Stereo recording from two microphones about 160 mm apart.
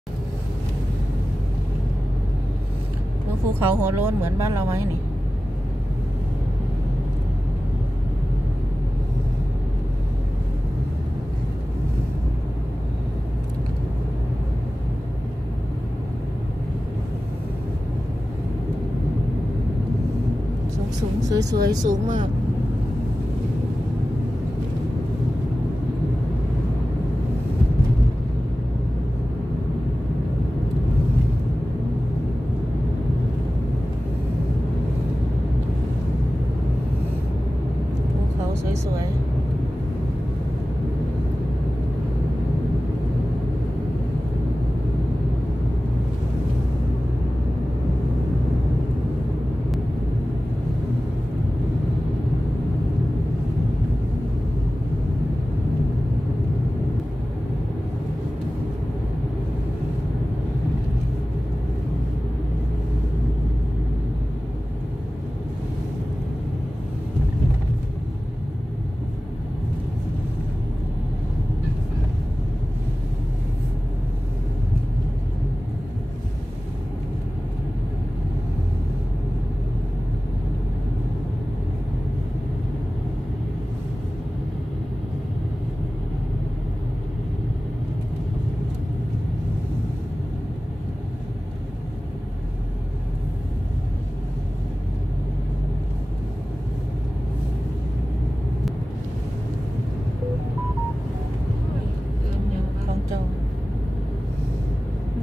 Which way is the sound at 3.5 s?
15° right (ahead or behind).